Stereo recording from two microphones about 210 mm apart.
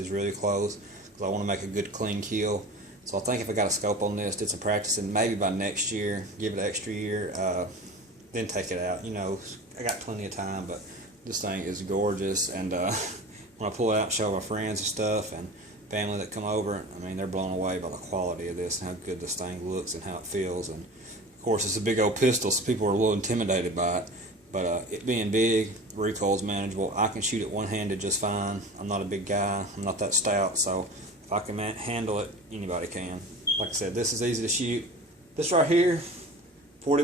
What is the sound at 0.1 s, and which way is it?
Speech, 35° right (ahead or behind).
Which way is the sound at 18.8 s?
35° right (ahead or behind).